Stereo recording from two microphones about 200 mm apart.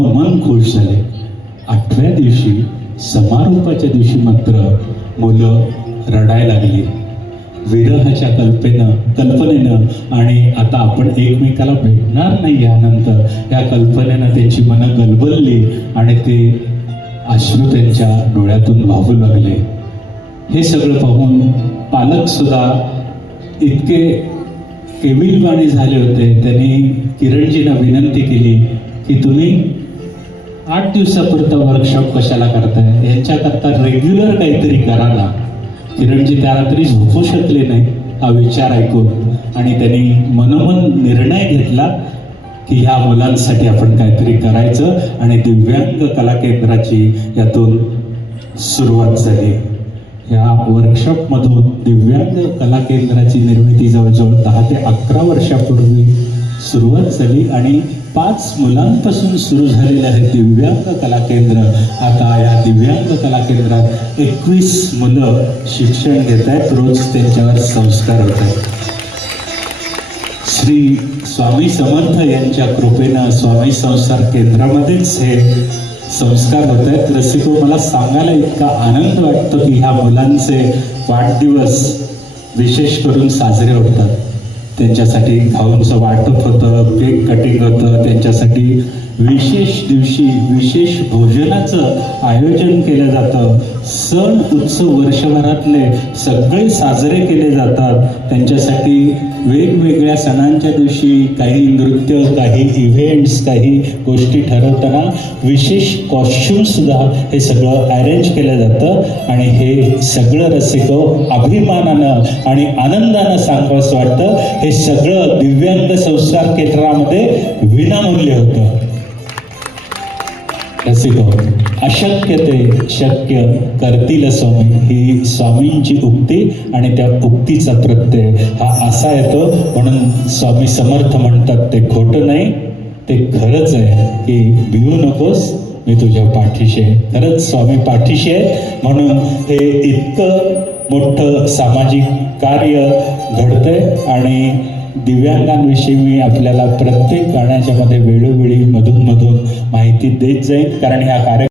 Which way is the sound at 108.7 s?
35° right (ahead or behind).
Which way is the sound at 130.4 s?
35° right (ahead or behind).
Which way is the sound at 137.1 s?
35° right (ahead or behind).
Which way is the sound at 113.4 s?
35° right (ahead or behind).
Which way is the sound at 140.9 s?
35° right (ahead or behind).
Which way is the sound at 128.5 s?
35° right (ahead or behind).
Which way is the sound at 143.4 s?
35° right (ahead or behind).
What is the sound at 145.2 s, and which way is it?
A man's voice, 35° right (ahead or behind).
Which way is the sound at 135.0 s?
35° right (ahead or behind).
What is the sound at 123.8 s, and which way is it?
A man's voice, 35° right (ahead or behind).